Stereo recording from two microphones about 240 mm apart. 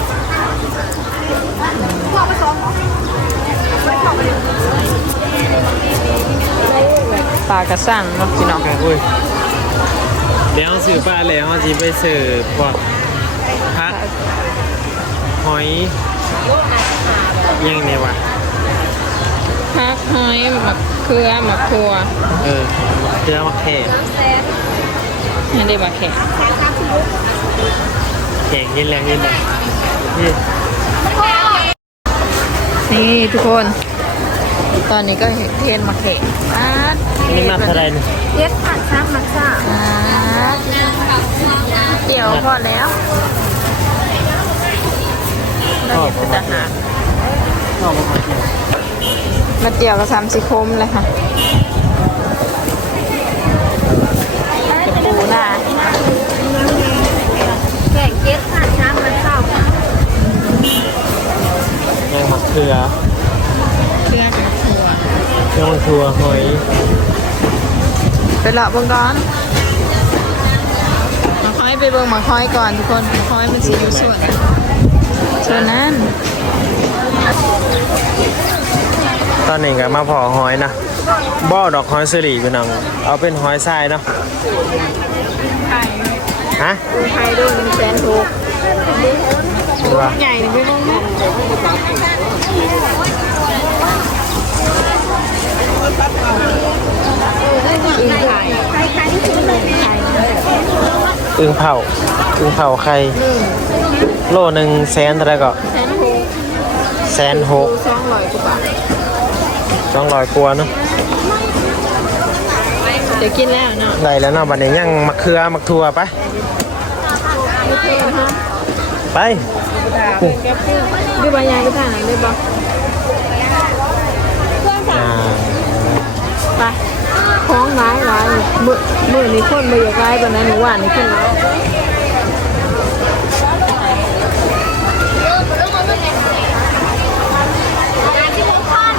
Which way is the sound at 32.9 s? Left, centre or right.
Centre.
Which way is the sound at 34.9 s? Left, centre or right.
Centre.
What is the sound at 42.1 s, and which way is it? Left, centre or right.
Speech, centre.